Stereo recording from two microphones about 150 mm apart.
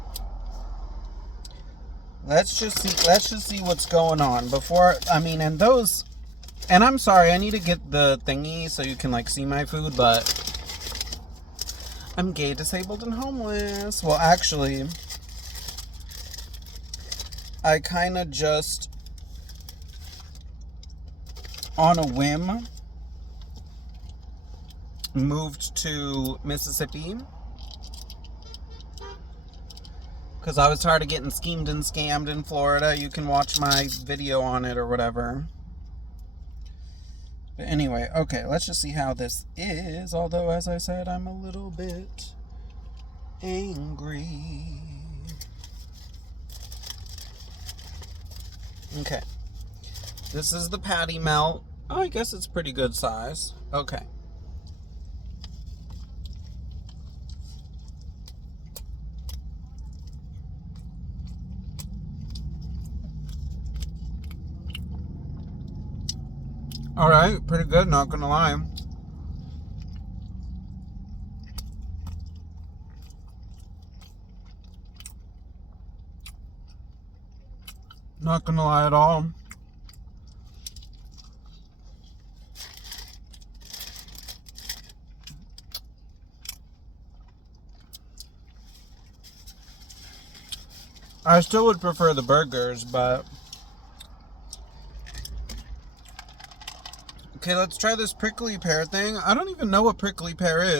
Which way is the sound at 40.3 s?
20° right (ahead or behind).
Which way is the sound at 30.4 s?
5° right (ahead or behind).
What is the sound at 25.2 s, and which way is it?
Speech, 15° right (ahead or behind).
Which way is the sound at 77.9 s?
20° right (ahead or behind).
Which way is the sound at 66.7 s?
15° right (ahead or behind).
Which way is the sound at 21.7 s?
20° right (ahead or behind).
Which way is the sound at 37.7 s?
25° right (ahead or behind).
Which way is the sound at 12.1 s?
10° right (ahead or behind).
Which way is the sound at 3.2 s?
20° right (ahead or behind).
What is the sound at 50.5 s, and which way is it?
Speech, 15° right (ahead or behind).